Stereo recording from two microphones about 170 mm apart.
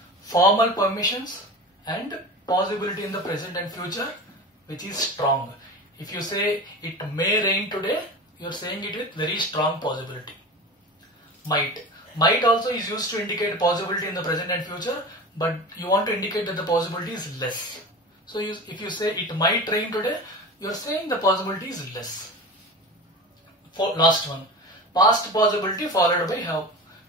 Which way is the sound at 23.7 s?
25° left (ahead or behind).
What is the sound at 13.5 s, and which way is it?
Speech, 20° left (ahead or behind).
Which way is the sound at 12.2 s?
25° left (ahead or behind).